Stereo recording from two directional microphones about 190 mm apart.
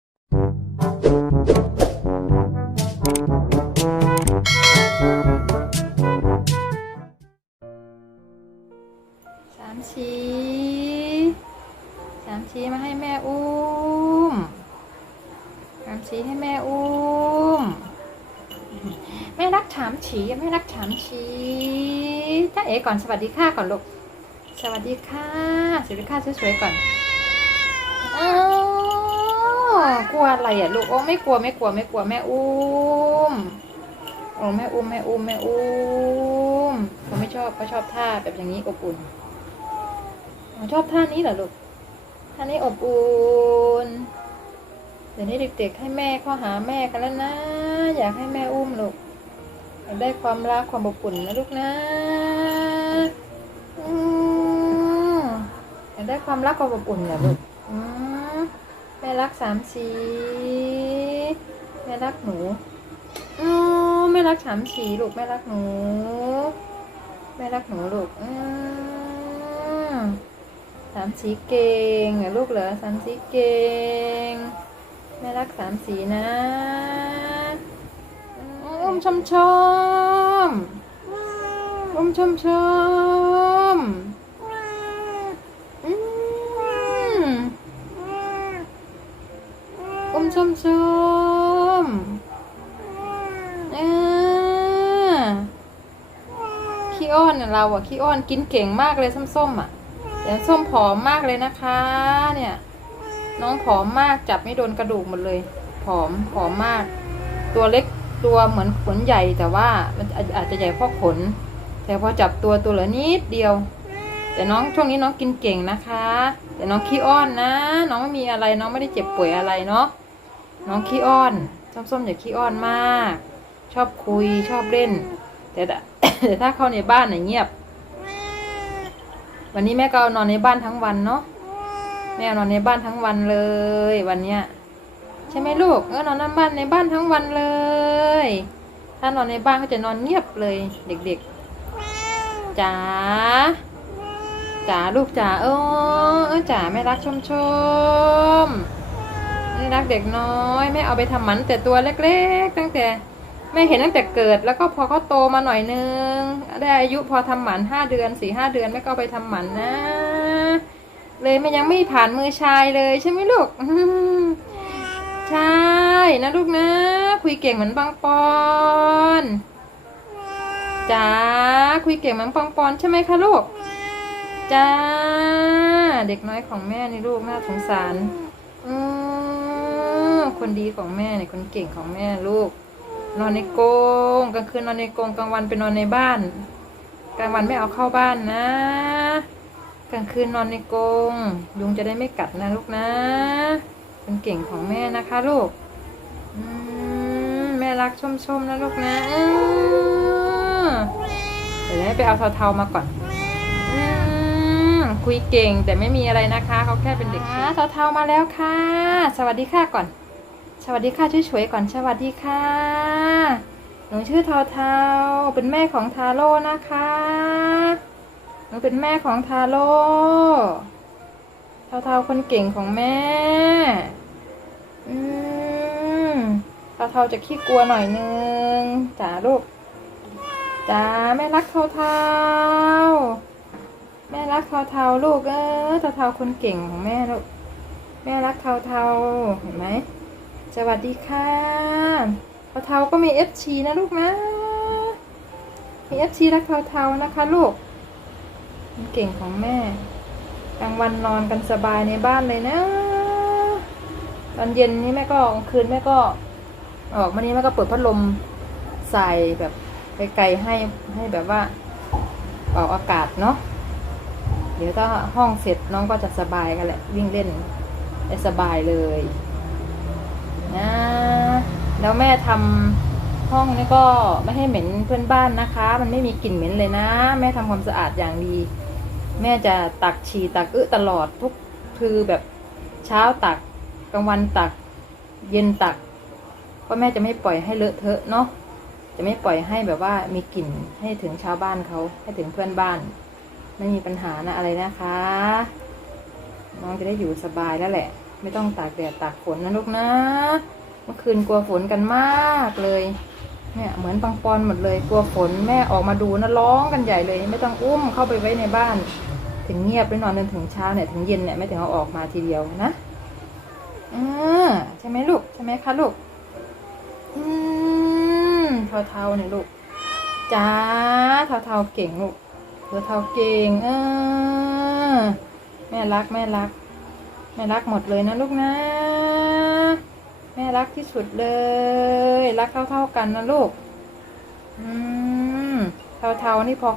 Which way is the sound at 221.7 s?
10° right (ahead or behind).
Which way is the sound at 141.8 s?
5° right (ahead or behind).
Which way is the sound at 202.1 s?
5° right (ahead or behind).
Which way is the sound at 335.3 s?
10° right (ahead or behind).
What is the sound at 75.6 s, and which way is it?
Mantra, 10° right (ahead or behind).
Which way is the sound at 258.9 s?
15° right (ahead or behind).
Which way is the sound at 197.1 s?
5° right (ahead or behind).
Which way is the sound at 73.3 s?
10° right (ahead or behind).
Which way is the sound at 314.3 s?
10° right (ahead or behind).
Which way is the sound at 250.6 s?
15° right (ahead or behind).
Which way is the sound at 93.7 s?
5° right (ahead or behind).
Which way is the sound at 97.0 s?
5° right (ahead or behind).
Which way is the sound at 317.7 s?
15° right (ahead or behind).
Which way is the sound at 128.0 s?
5° right (ahead or behind).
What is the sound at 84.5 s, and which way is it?
Cat, 10° right (ahead or behind).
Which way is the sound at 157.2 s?
5° right (ahead or behind).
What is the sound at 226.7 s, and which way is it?
Speech, 10° right (ahead or behind).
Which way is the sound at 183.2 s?
5° right (ahead or behind).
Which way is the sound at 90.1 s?
5° right (ahead or behind).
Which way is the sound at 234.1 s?
10° right (ahead or behind).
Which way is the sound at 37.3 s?
5° right (ahead or behind).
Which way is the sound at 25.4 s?
5° right (ahead or behind).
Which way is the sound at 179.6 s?
5° right (ahead or behind).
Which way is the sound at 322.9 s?
10° right (ahead or behind).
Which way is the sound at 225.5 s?
10° right (ahead or behind).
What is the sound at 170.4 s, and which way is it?
Speech, 5° right (ahead or behind).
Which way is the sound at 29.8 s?
10° right (ahead or behind).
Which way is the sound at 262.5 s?
10° right (ahead or behind).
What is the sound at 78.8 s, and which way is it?
Female singing, 5° right (ahead or behind).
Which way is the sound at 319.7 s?
10° right (ahead or behind).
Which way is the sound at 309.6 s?
15° right (ahead or behind).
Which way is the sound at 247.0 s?
15° right (ahead or behind).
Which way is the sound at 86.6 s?
10° right (ahead or behind).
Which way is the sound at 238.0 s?
15° right (ahead or behind).